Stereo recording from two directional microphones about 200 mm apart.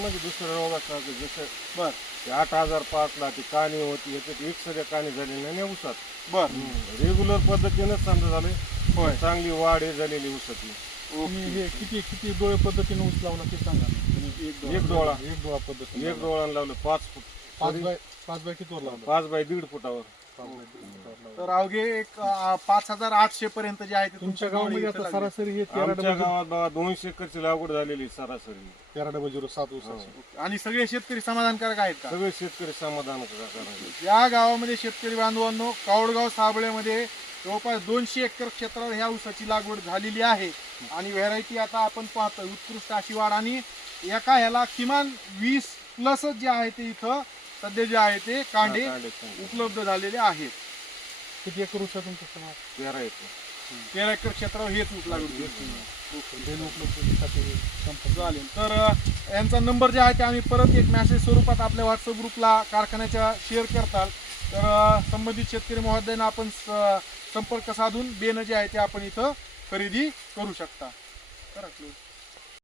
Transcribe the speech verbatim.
म्हणजे दुसऱ्या रोगाचा जसं बर आठ हजार पाचला ती काणी होती याच्यात एक सगळ्या काणी झाली नाही ऊसात. बर रेग्युलर पद्धतीनेच समजा झाले. होय चांगली वाढ झालेली ऊसाची. हे किती किती डोळे पद्धतीने ऊस लावला ते सांगा. एक डोळा एक डोळा पद्धतीने एक डोळानं लावलं. पाच फूट पाच बाय पाच बाय कितीवर लावलं? पाच बाय दीड फुटावर. तर अवघे एक पाच हजार आठशे पर्यंत जे आहे ते तुमच्या गावामध्ये आता सरासरी हे आमच्या गावात बाबा दोनशे एकरची लागवड झालेली सरासरी तेरा डबल झिरो सात ऊसाची. आणि सगळे शेतकरी समाधानकारक आहेत का? सगळे शेतकरी समाधानकारक आहेत. या गावामध्ये शेतकरी बांधवांनो कावडगाव साबळेमध्ये जवळपास दोनशे एकर क्षेत्रावर ह्या ऊसाची लागवड झालेली आहे. आणि व्हेरायटी आता आपण पाहतो उत्कृष्ट अशी वाढ. आणि एका ह्याला किमान वीस प्लसच जे आहे ते इथं सध्या जे आहे ते कांडे उपलब्ध झालेले आहेत. किती एकर ऊस तुमचं? तेरा एकर तेरा एकर क्षेत्रावर हेच ऊस लागवड चालेल. तर यांचा नंबर जे आहे ते आम्ही परत एक मेसेज स्वरूपात आपल्या व्हॉट्सअप ग्रुपला कारखान्याच्या शेअर करताल. तर संबंधित शेतकरी महोदयांना आपण संपर्क साधून बेन जे आहे ते आपण इथं खरेदी करू शकता.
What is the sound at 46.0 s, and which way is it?
Speech, centre (ahead or behind).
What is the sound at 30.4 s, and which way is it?
Speech, 5° left (ahead or behind).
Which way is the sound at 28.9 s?
15° right (ahead or behind).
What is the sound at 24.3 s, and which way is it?
Speech, 25° right (ahead or behind).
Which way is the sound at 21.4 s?
5° left (ahead or behind).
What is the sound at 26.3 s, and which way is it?
Speech, 25° left (ahead or behind).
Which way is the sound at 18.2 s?
20° right (ahead or behind).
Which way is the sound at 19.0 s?
10° left (ahead or behind).